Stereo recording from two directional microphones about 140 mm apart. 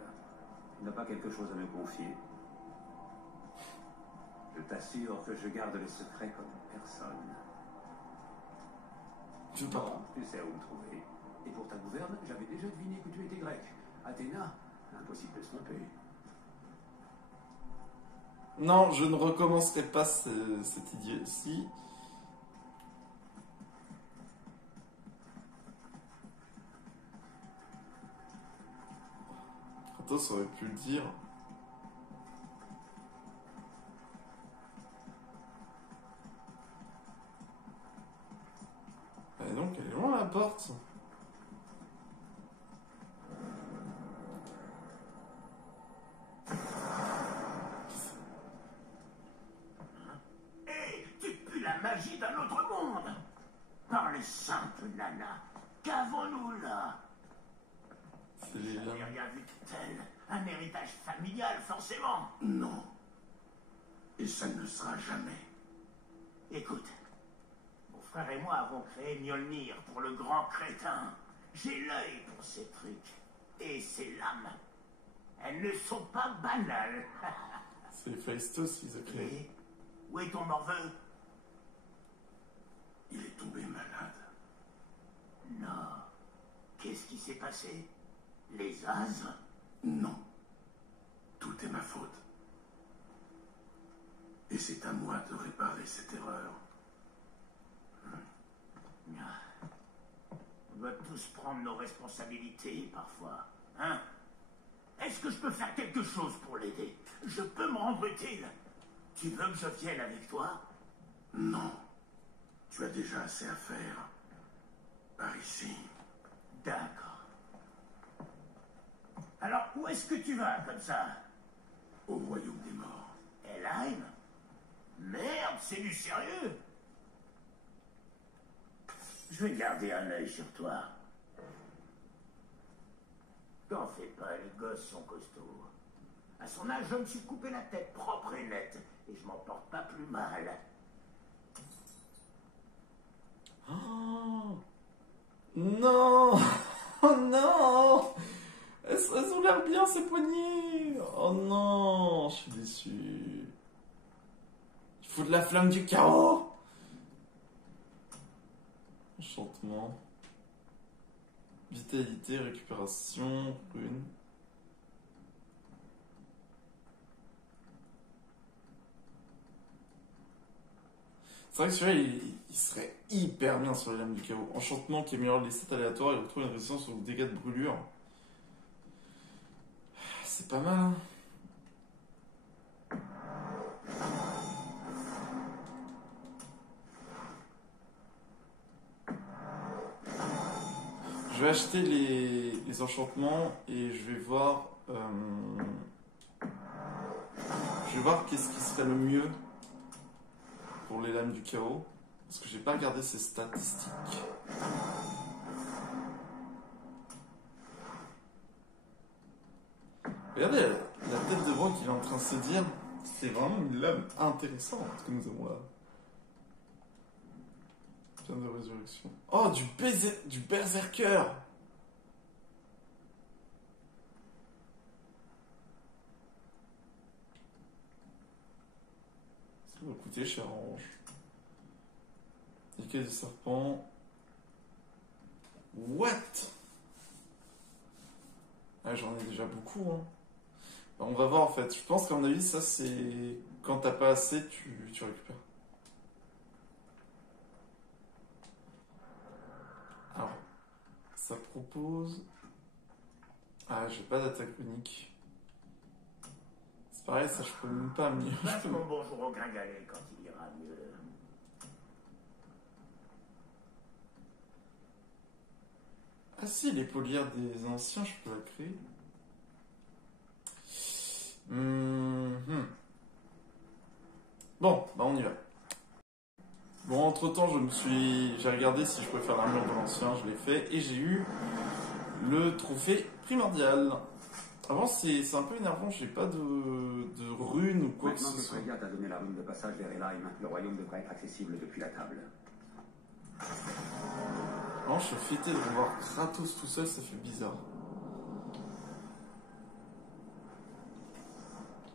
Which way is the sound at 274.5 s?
35° right (ahead or behind).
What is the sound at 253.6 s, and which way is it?
Speech, 40° right (ahead or behind).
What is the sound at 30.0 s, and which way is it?
Speech, 35° right (ahead or behind).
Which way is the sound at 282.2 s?
35° right (ahead or behind).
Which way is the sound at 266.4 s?
35° right (ahead or behind).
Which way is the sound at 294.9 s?
35° right (ahead or behind).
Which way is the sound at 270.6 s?
40° right (ahead or behind).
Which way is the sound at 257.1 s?
35° right (ahead or behind).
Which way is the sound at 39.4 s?
35° right (ahead or behind).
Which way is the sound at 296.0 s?
25° right (ahead or behind).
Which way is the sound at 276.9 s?
35° right (ahead or behind).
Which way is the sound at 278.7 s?
35° right (ahead or behind).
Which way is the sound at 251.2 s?
40° right (ahead or behind).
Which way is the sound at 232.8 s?
40° right (ahead or behind).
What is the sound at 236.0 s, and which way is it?
Speech, 45° right (ahead or behind).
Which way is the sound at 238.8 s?
40° right (ahead or behind).